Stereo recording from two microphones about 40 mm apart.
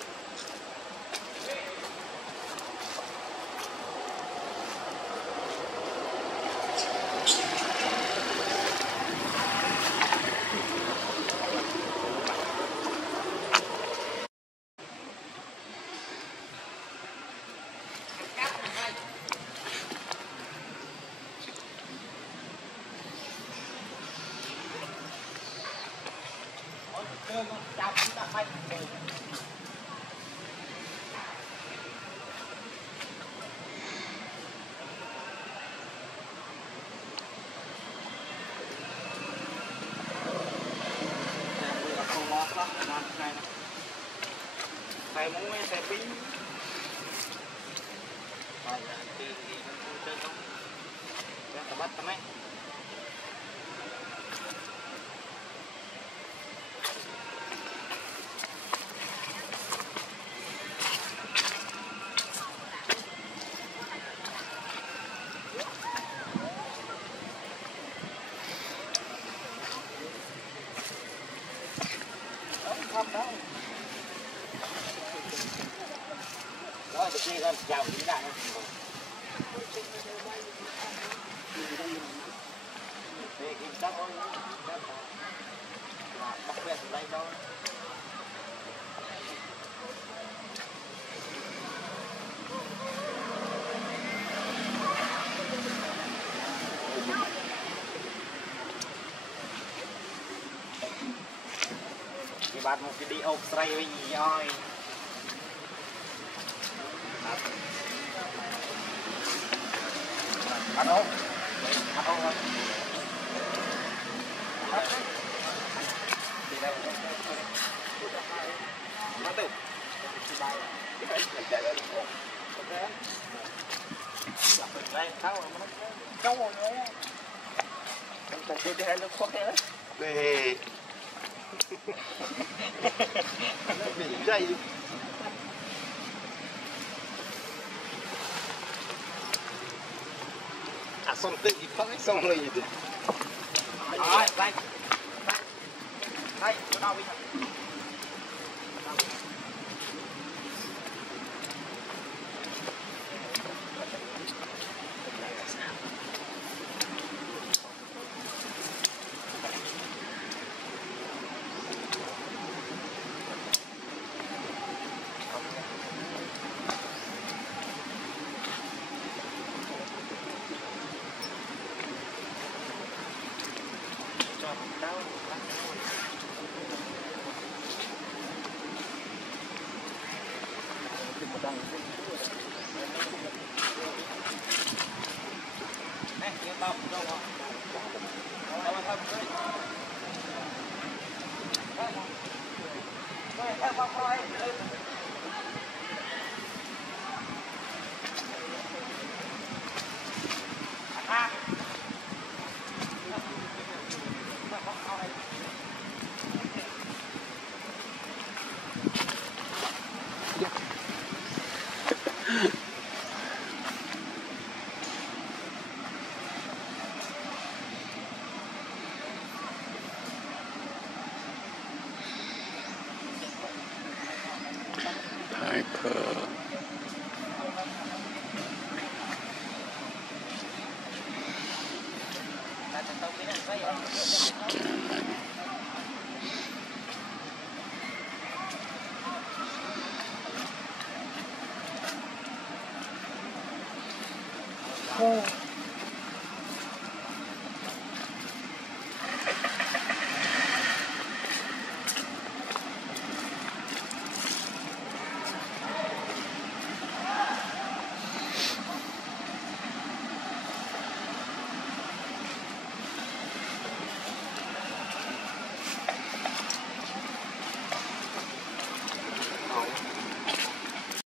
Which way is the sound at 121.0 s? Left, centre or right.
Left.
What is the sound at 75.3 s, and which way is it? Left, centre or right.
Vehicle, centre.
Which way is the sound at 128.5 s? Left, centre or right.
Left.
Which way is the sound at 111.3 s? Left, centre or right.
Centre.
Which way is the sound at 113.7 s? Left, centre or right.
Centre.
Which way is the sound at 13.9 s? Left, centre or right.
Centre.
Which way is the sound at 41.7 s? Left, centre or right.
Centre.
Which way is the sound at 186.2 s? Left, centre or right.
Left.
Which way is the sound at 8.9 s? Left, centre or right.
Left.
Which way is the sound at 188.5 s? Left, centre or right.
Left.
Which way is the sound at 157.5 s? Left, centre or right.
Left.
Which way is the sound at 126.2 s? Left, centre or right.
Left.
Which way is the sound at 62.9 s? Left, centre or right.
Left.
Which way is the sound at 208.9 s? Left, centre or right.
Left.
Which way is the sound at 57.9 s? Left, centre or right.
Left.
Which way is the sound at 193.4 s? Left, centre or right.
Left.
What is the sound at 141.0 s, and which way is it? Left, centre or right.
Speech, centre.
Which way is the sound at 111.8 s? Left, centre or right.
Centre.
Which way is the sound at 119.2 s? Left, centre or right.
Left.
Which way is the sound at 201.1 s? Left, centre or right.
Centre.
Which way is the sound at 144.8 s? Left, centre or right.
Left.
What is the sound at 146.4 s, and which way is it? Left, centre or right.
Speech, left.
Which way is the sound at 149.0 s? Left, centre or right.
Left.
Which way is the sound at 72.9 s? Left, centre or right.
Left.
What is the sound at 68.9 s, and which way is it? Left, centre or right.
Tick, centre.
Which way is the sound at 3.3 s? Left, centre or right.
Centre.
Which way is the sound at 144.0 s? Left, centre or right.
Left.